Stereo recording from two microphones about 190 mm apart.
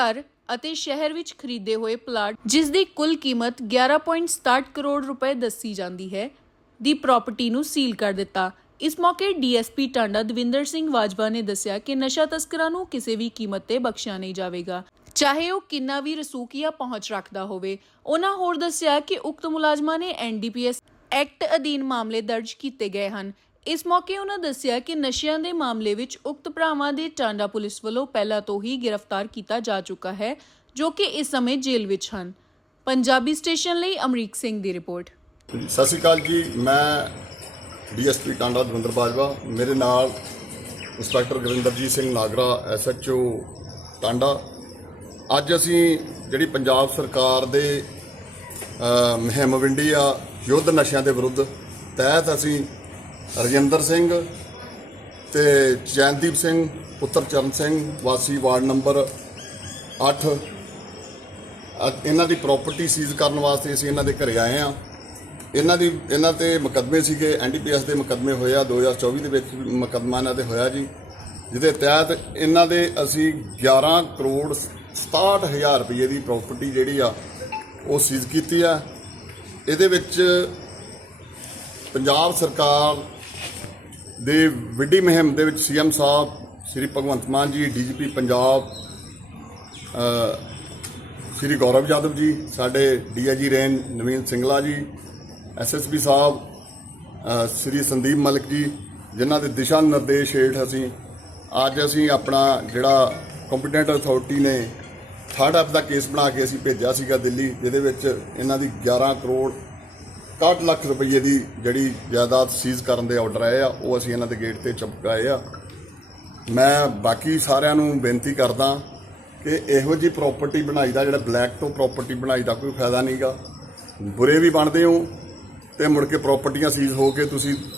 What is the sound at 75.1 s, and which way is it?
A man's voice, 10° right (ahead or behind).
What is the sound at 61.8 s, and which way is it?
A man's voice, 30° right (ahead or behind).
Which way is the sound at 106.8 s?
10° right (ahead or behind).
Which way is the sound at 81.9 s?
10° right (ahead or behind).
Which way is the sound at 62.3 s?
10° right (ahead or behind).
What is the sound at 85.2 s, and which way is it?
A man's voice, 10° right (ahead or behind).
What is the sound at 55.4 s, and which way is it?
A man's voice, 5° right (ahead or behind).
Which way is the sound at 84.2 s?
10° right (ahead or behind).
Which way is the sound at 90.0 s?
10° right (ahead or behind).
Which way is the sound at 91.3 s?
10° right (ahead or behind).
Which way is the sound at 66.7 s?
30° right (ahead or behind).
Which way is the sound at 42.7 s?
10° right (ahead or behind).